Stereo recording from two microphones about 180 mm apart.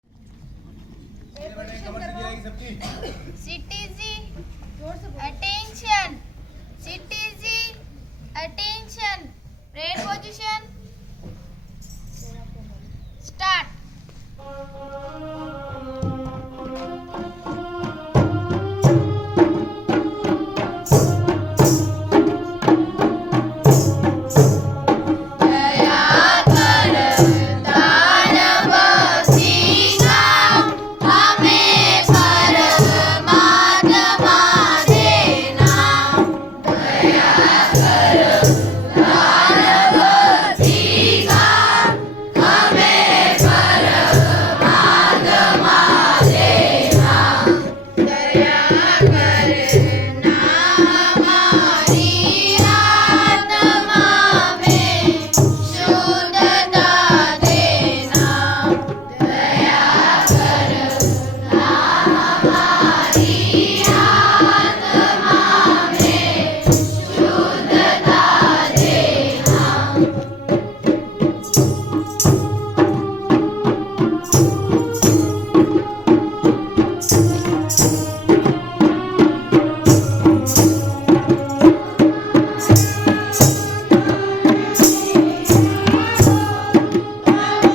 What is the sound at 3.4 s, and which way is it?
A child's voice, centre (ahead or behind).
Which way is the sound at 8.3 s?
Centre (ahead or behind).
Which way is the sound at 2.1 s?
25° left (ahead or behind).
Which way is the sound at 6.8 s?
Centre (ahead or behind).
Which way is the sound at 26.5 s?
Centre (ahead or behind).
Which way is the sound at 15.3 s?
5° right (ahead or behind).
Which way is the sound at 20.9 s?
20° right (ahead or behind).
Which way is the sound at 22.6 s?
10° right (ahead or behind).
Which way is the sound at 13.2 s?
Centre (ahead or behind).